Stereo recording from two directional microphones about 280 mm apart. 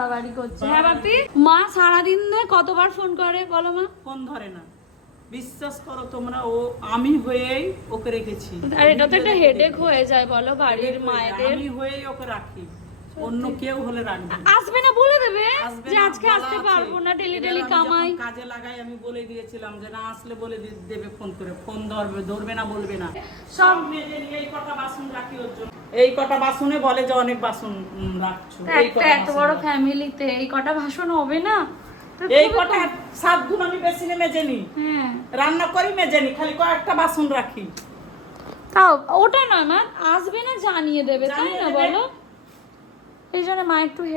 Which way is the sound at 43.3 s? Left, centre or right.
Centre.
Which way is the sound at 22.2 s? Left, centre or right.
Centre.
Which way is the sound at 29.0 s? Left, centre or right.
Centre.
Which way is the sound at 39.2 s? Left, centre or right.
Centre.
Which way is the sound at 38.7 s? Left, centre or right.
Centre.